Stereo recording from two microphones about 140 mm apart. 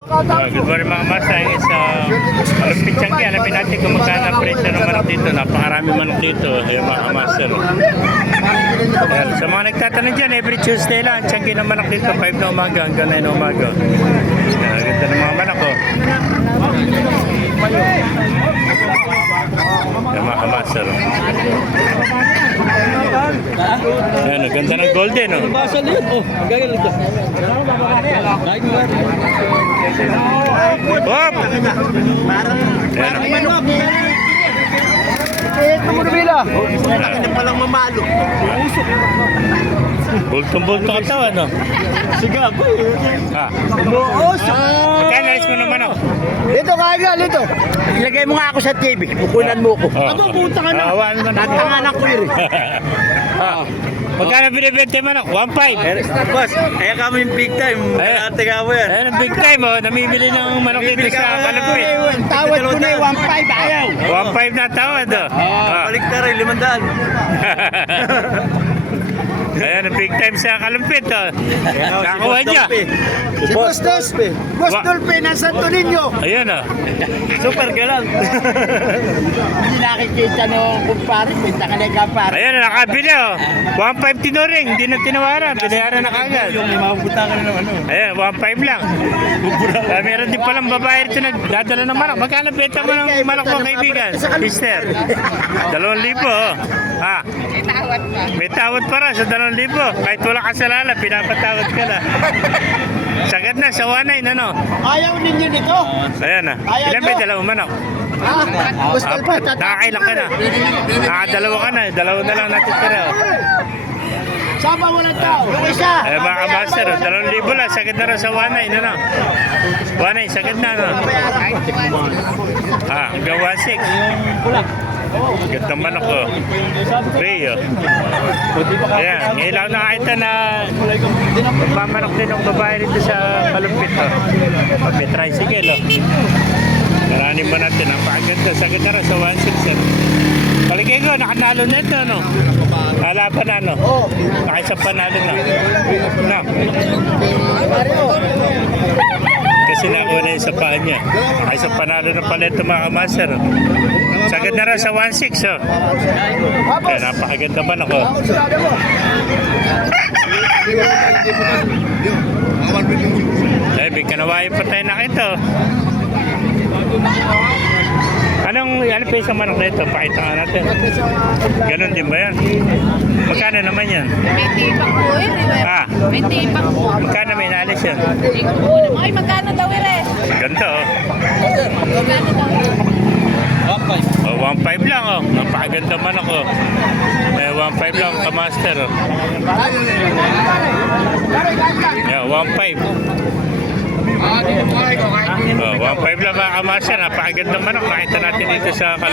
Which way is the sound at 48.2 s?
15° right (ahead or behind).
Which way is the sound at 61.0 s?
10° right (ahead or behind).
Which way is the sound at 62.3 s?
25° right (ahead or behind).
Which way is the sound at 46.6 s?
20° right (ahead or behind).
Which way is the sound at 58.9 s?
30° right (ahead or behind).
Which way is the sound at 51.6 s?
15° right (ahead or behind).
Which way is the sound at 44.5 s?
35° right (ahead or behind).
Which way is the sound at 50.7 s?
35° right (ahead or behind).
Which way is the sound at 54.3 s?
35° right (ahead or behind).